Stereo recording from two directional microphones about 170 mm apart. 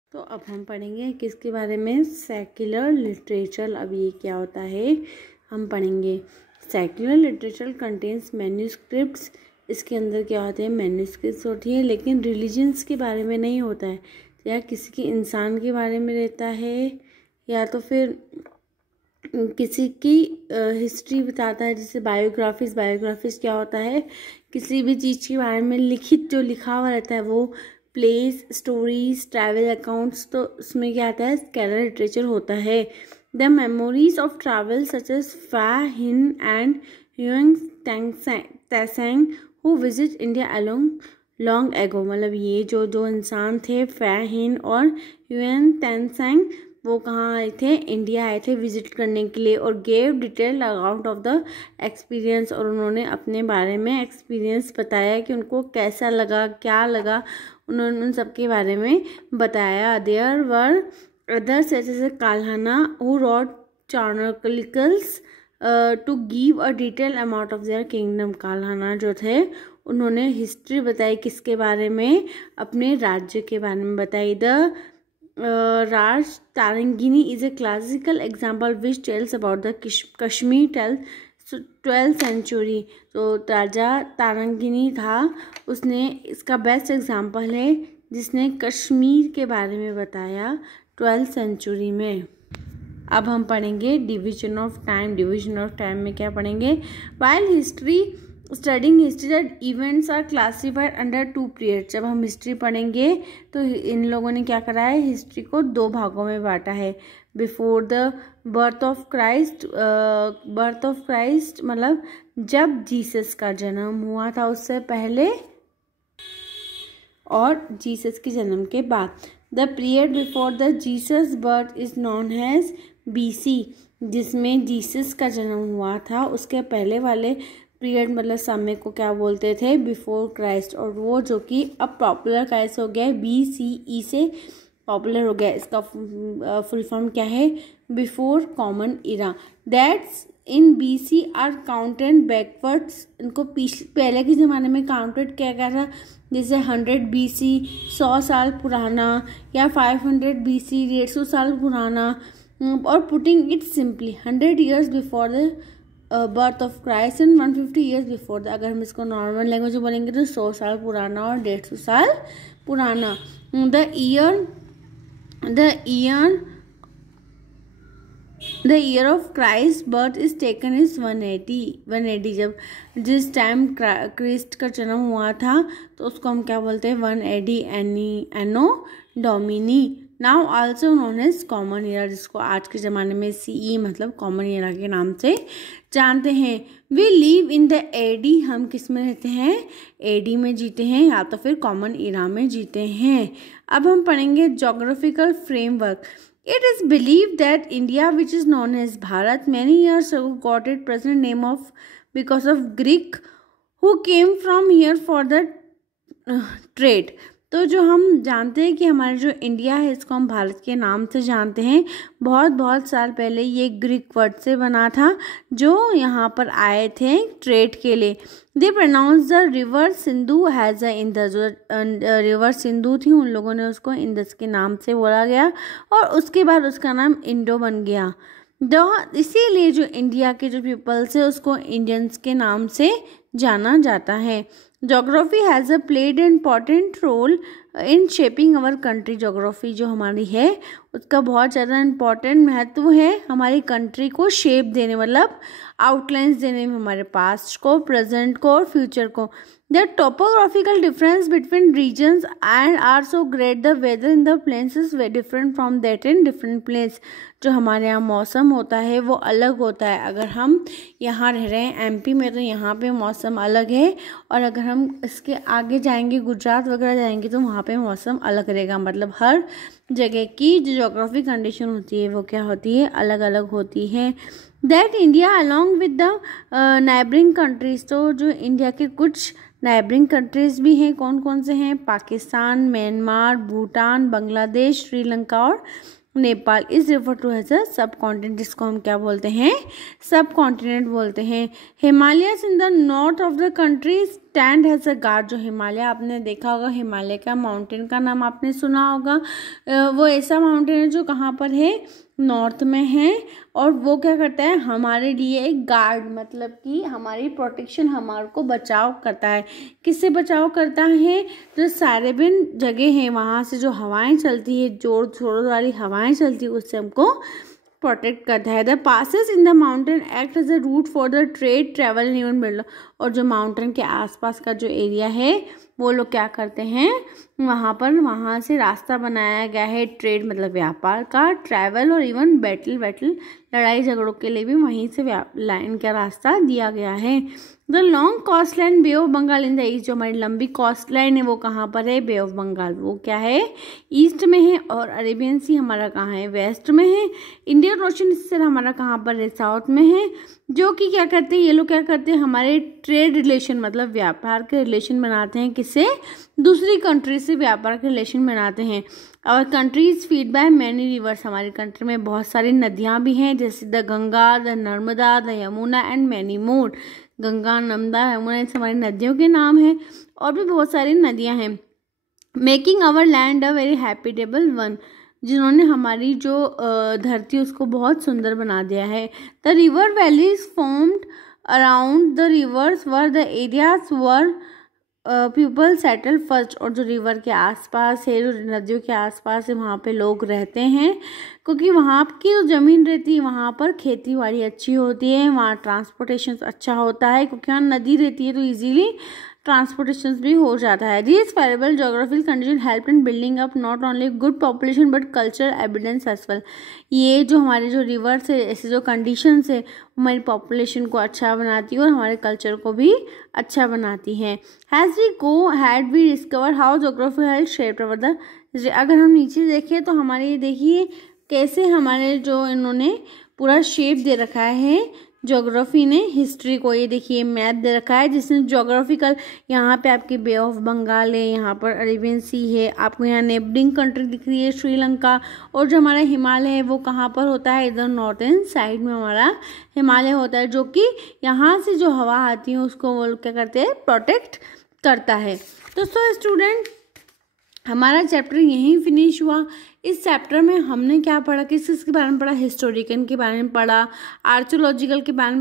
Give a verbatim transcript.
तो अब हम पढ़ेंगे किसके बारे में, सेक्युलर लिटरेचर। अब ये क्या होता है हम पढ़ेंगे। सेक्युलर लिटरेचर कंटेन्स मैन्यूस्क्रिप्ट्स, इसके अंदर क्या होते हैं, मैन्यूस्क्रिप्ट्स होती है, लेकिन रिलीजन्स के बारे में नहीं होता है, या किसी के इंसान के बारे में रहता है, या तो फिर किसी की हिस्ट्री बताता है, जैसे बायोग्राफीज। बायोग्राफीज क्या होता है, किसी भी चीज़ के बारे में लिखित जो लिखा हुआ रहता है, वो प्लेस, स्टोरीज, ट्रैवल अकाउंट्स, तो उसमें क्या आता है, सेक्युलर लिटरेचर होता है। The memories of travel such as फा हिन and ह्यूंग तैसेंग who visit India along long ago, मतलब ये जो दो इंसान थे, फा हिन और ह्यूंग तैसेंग, वो कहाँ आए थे, इंडिया आए थे विजिट करने के लिए, और gave detail account of the experience, और उन्होंने अपने बारे में एक्सपीरियंस बताया कि उनको कैसा लगा, क्या लगा, उन्होंने उन सब के बारे में बताया। देयर वर अदर्स जैसे काल्हाना who rot चॉर्निकल्स to give a detail amount of their kingdom. काल्हाना जो थे उन्होंने हिस्ट्री बताई, किसके बारे में, अपने राज्य के बारे में बताई। The Raj तारंगिनी is a classical example which tells about the Kashmir tell twelfth century. तो राजा तारंगिनी था, उसने इसका बेस्ट एग्जाम्पल है जिसने कश्मीर के बारे में बताया ट्वेल्थ सेंचुरी में। अब हम पढ़ेंगे division of time. Division of time में क्या पढ़ेंगे, while history studying history that events are classified under to period. जब हम हिस्ट्री पढ़ेंगे तो इन लोगों ने क्या करा है, हिस्ट्री को दो भागों में बांटा है। Before the birth of Christ, birth of Christ मतलब जब जीसस का जन्म हुआ था उससे पहले, और जीसस के जन्म के बाद। The period before the Jesus birth is known as BC, जिसमें जीसस का जन्म हुआ था उसके पहले वाले पीरियड मतलब समय को क्या बोलते थे, बिफोर क्राइस्ट, और वो जो कि अब पॉपुलर कैसे हो गया है, बी सी ई से पॉपुलर हो गया। इसका फुल फॉर्म क्या है, before common Ira. That's in B C R counted backwards, इनको पिछले पहले के ज़माने में काउंटेड किया गया था, जैसे हंड्रेड बी सी सौ साल पुराना, या फाइव हंड्रेड बी सी डेढ़ सौ साल पुराना, और putting it simply hundred years before the birth of Christ and one fifty years before the. अगर हम इसको नॉर्मल लैंग्वेज में बोलेंगे तो सौ साल पुराना और डेढ़ सौ साल पुराना। The year the year the year of Christ birth is taken is one eighty one eighty. जब जिस टाइम क्रिस्ट का जन्म हुआ था तो उसको हम क्या बोलते हैं, वन एटी एनी एनो Duminy, now also known as common Ira, जिसको आज के ज़माने में सीई मतलब कॉमन ईरा के नाम से जानते हैं। We live in the AD, हम किस में रहते हैं, एडी में जीते हैं, या तो फिर कॉमन ईरा में जीते हैं। अब हम पढ़ेंगे geographical framework. It is believed that India, which is known as Bharat, many years ago got its present name of because of Greek who came from here for the uh, trade. तो जो हम जानते हैं कि हमारे जो India है इसको हम भारत के नाम से जानते हैं, बहुत बहुत साल पहले ये ग्रीक वर्ड से बना था जो यहाँ पर आए थे ट्रेड के लिए। दे pronounce the river Sindhu has a Indus, जो रिवर सिंधु थी उन लोगों ने उसको इंदस के नाम से बोला गया, और उसके बाद उसका नाम इंडो बन गया। इसीलिए जो इंडिया के जो पीपल्स है उसको इंडियंस के नाम से जाना जाता है। Geography has a played an important role in shaping our country. Geography जो हमारी है उसका बहुत ज़्यादा इम्पॉर्टेंट महत्व है हमारी कंट्री को शेप देने, मतलब आउटलाइंस देने में, हमारे पास्ट को, प्रेजेंट को और फ्यूचर को। The topographical difference between regions and are so great, the weather in the planes is way different from that in different place. जो हमारे यहाँ मौसम होता है वो अलग होता है। अगर हम यहाँ रह रहे हैं एमपी में तो यहाँ पे मौसम अलग है, और अगर हम इसके आगे जाएंगे गुजरात वगैरह जाएंगे तो वहाँ पे मौसम अलग रहेगा। मतलब हर जगह की जो जोग्राफी कंडीशन होती है वो क्या होती है, अलग अलग होती है। That India along with the neighbouring countries, तो जो इंडिया के कुछ नाइबरिंग कंट्रीज़ भी हैं, कौन कौन से हैं, पाकिस्तान, म्यांमार, भूटान, बांग्लादेश, श्रीलंका और Nepal is refer to as a सब कॉन्टिनेंट, जिसको हम क्या बोलते हैं, सब कॉन्टिनेंट बोलते हैं। Himalayas in the north of the country stand has a guard, जो हिमालय आपने देखा होगा, हिमालय का माउंटेन का नाम आपने सुना होगा, वो ऐसा माउंटेन है जो कहाँ पर है, नॉर्थ में है, और वो क्या करता है, हमारे लिए एक गार्ड, मतलब कि हमारी प्रोटेक्शन, हमारे को बचाव करता है। किससे बचाव करता है, जो सारे बिन जगह हैं वहाँ से जो हवाएं चलती है, जोर शोर वाली हवाएं चलती है, उससे हमको प्रोटेक्ट करता है। The passes in the mountain act as a root for the trade, travel and even build, और जो माउंटेन के आसपास का जो एरिया है वो लोग क्या करते हैं, वहाँ पर वहाँ से रास्ता बनाया गया है ट्रेड मतलब व्यापार का, ट्रैवल और इवन बैटल बैटल लड़ाई झगड़ों के लिए भी वहीं से लाइन का रास्ता दिया गया है। The long coast line bay of Bengal in the east, जो हमारी लंबी कोस्ट लाइन है वो कहाँ पर है, बे ऑफ बंगाल, वो क्या है, ईस्ट में है, और अरेबियन सी हमारा कहाँ है, वेस्ट में है। इंडियन ओशन सर हमारा कहाँ पर है, साउथ में है। जो कि क्या करते हैं ये लोग, क्या करते हैं, हमारे ट्रेड रिलेशन मतलब व्यापार के रिलेशन बनाते हैं, किससे, दूसरी कंट्री से व्यापार के रिलेशन बनाते हैं। और country is feed by many reverse, हमारी कंट्री में बहुत सारी नदियाँ भी हैं, जैसे the Ganga, the Narmada, the Yamuna and many more. Ganga, Narmada, Yamuna ये हमारी नदियों के नाम हैं, और भी बहुत सारी नदियाँ हैं। Making our land a very habitable one, जिन्होंने हमारी जो धरती उसको बहुत सुंदर बना दिया है। The river valleys formed around the reverse were the areas were people settle first, और जो रिवर के आसपास है, जो नदियों के आसपास है, वहाँ पे लोग रहते हैं, क्योंकि वहाँ की जो ज़मीन रहती है वहाँ पर खेती बाड़ी अच्छी होती है, वहाँ ट्रांसपोर्टेशन अच्छा होता है, क्योंकि वहाँ नदी रहती है तो इजीली ट्रांसपोर्टेशन भी हो जाता है। This favourable geographical condition help in building up not only good population but cultural evidence as well. ये जो हमारे जो रिवर्स है, ऐसे जो कंडीशंस है, हमारी पॉपुलेशन को अच्छा बनाती है और हमारे कल्चर को भी अच्छा बनाती है। Has we go had we discover how geography help shape our the, अगर हम नीचे देखें तो हमारे ये देखिए कैसे हमारे जो इन्होंने पूरा शेप दे रखा है ज्योग्राफी ने हिस्ट्री को। ये देखिए मैप दे रखा है जिसमें ज्योग्राफिकल, यहाँ पे आपकी बे ऑफ बंगाल है, यहाँ पर अरेबियन सी है, आपको यहाँ नेबरिंग कंट्री दिख रही है श्रीलंका, और जो हमारा हिमालय है वो कहाँ पर होता है, इधर नॉर्थन साइड में हमारा हिमालय होता है, जो कि यहाँ से जो हवा आती है उसको वो क्या करते हैं, प्रोटेक्ट करता है। तो सो स्टूडेंट हमारा चैप्टर यहीं फिनिश हुआ। इस चैप्टर में हमने क्या पढ़ा, किस किस के बारे में पढ़ा, हिस्टोरिकन के बारे में पढ़ा, आर्कियोलॉजिकल के बारे में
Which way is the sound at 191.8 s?
50° right (ahead or behind).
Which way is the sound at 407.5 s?
30° right (ahead or behind).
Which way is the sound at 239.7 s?
40° right (ahead or behind).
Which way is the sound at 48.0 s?
30° right (ahead or behind).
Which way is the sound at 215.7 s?
40° right (ahead or behind).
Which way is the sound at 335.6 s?
25° right (ahead or behind).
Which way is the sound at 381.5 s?
30° right (ahead or behind).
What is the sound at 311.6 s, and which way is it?
A woman's voice, 30° right (ahead or behind).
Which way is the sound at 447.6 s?
40° right (ahead or behind).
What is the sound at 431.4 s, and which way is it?
A woman's voice, 50° right (ahead or behind).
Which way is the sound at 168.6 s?
45° right (ahead or behind).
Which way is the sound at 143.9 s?
35° right (ahead or behind).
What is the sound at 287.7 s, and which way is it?
A woman's voice, 45° right (ahead or behind).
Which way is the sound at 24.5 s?
25° right (ahead or behind).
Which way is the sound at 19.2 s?
20° right (ahead or behind).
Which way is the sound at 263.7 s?
45° right (ahead or behind).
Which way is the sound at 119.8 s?
30° right (ahead or behind).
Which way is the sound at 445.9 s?
30° right (ahead or behind).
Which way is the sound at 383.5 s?
35° right (ahead or behind).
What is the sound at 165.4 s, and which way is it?
A woman's voice, 45° right (ahead or behind).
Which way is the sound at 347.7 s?
20° right (ahead or behind).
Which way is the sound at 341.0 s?
35° right (ahead or behind).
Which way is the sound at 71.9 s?
30° right (ahead or behind).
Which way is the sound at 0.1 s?
25° right (ahead or behind).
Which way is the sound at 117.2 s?
25° right (ahead or behind).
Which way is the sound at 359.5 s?
30° right (ahead or behind).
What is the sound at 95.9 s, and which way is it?
Speech, 25° right (ahead or behind).